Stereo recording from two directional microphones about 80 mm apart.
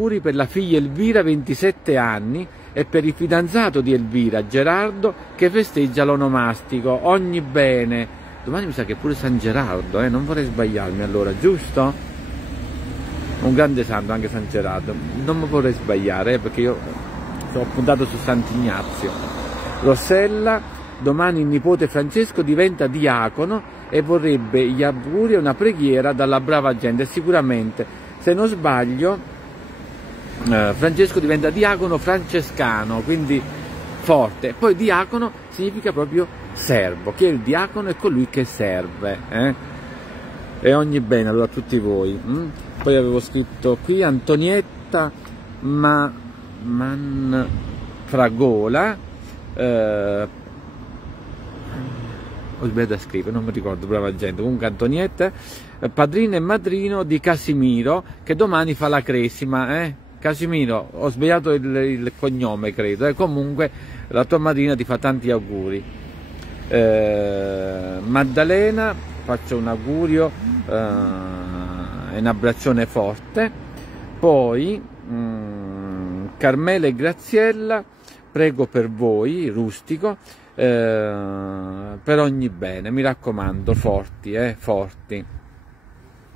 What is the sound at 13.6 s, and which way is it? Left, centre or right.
A man's voice, centre.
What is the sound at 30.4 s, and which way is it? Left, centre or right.
Speech, centre.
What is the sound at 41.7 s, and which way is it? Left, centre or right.
Speech, left.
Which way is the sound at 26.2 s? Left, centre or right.
Centre.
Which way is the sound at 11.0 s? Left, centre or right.
Left.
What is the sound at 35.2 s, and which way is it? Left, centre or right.
Speech, centre.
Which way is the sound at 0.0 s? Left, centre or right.
Centre.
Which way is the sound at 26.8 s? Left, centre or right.
Left.